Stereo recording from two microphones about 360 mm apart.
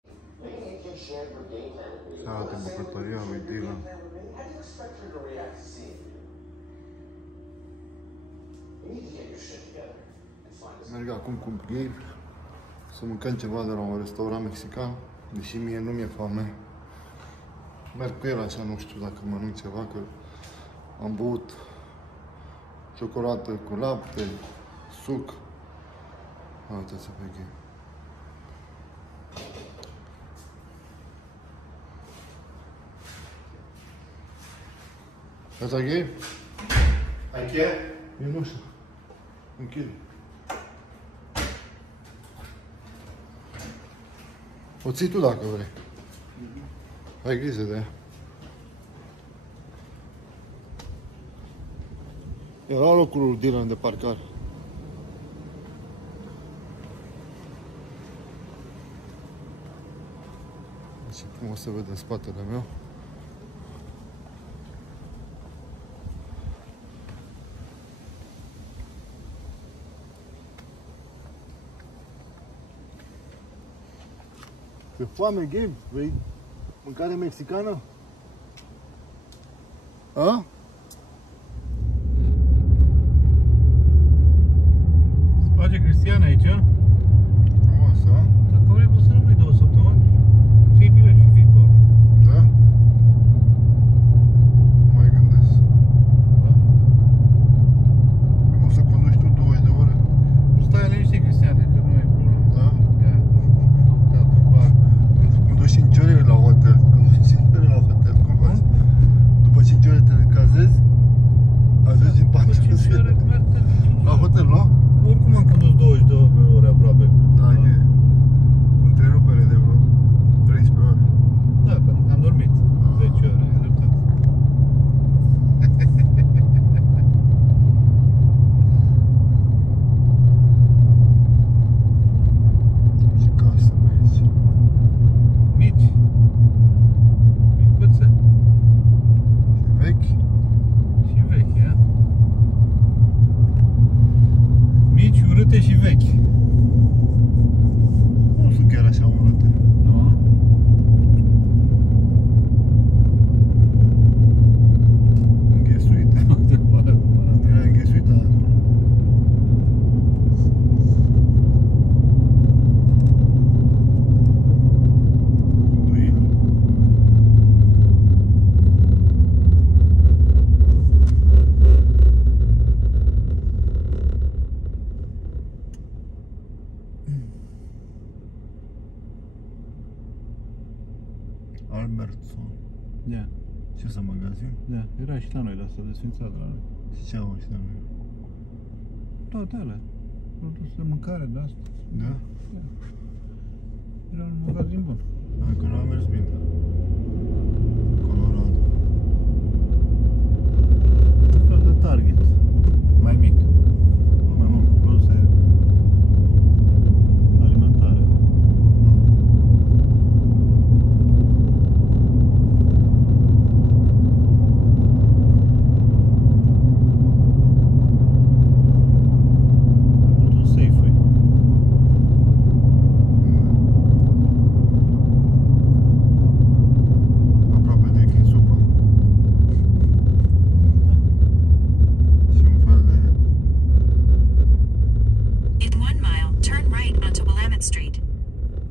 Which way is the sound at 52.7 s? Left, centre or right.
Centre.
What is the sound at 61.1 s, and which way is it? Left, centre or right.
Speech, centre.